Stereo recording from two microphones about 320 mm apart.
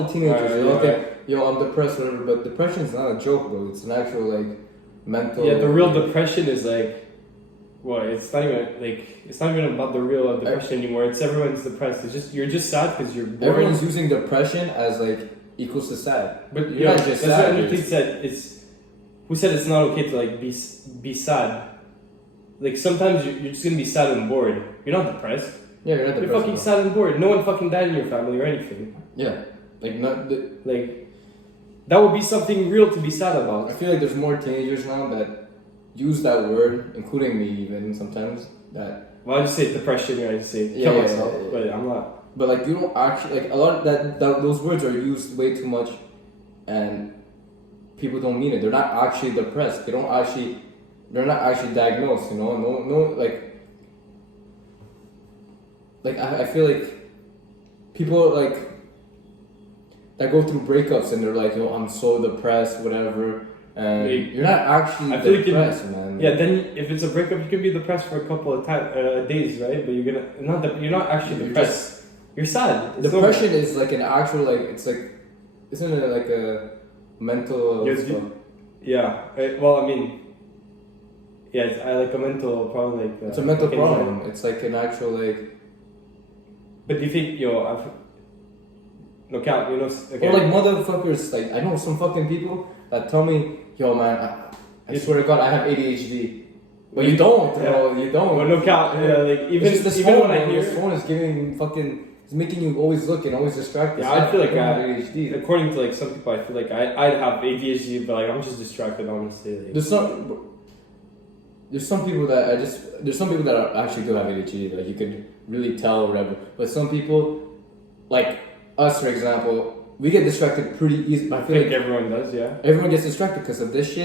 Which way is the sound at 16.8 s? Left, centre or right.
Centre.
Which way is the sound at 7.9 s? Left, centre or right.
Centre.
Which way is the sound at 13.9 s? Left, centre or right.
Centre.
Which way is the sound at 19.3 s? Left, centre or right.
Centre.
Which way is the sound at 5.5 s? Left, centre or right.
Centre.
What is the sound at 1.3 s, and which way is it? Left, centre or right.
A man's voice, centre.